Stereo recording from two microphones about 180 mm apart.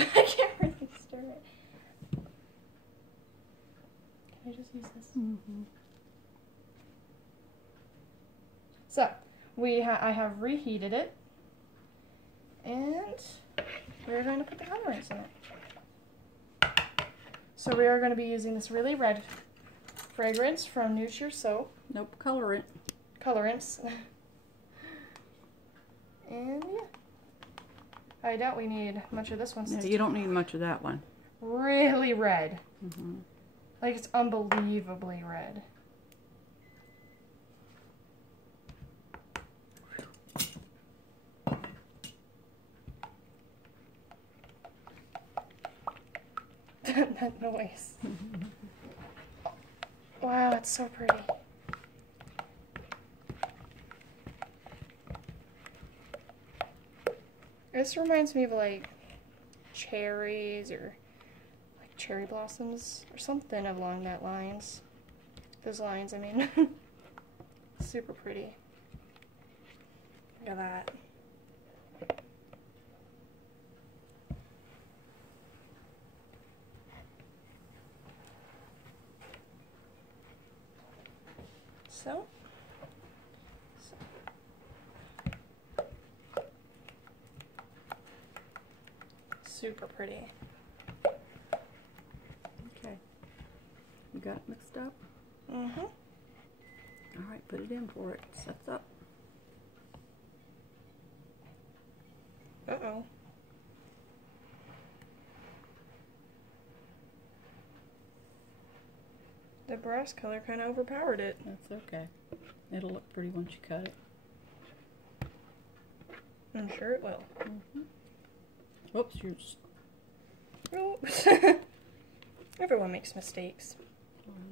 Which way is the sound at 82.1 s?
25° right (ahead or behind).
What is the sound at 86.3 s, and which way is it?
Chopping, 15° left (ahead or behind).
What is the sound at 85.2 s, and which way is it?
Computer keyboard, 15° left (ahead or behind).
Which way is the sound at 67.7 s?
45° right (ahead or behind).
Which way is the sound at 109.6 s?
45° right (ahead or behind).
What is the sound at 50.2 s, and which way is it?
A woman's voice, 45° right (ahead or behind).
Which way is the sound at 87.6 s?
15° left (ahead or behind).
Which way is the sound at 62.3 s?
45° right (ahead or behind).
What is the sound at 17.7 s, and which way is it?
A woman's voice, 20° right (ahead or behind).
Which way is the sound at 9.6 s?
25° right (ahead or behind).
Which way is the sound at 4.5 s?
30° right (ahead or behind).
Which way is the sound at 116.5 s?
50° right (ahead or behind).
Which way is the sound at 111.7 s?
35° left (ahead or behind).